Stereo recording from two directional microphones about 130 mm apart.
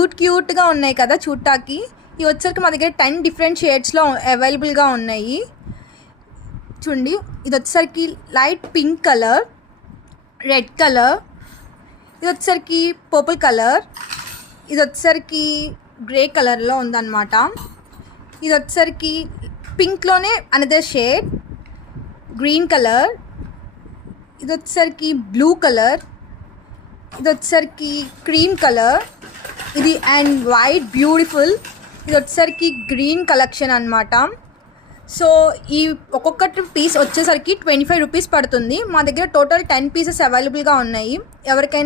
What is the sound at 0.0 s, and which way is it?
A woman's voice, 35° left (ahead or behind).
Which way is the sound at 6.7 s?
30° left (ahead or behind).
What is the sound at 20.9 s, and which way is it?
A woman's voice, 40° left (ahead or behind).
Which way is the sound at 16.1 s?
45° left (ahead or behind).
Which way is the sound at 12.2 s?
35° left (ahead or behind).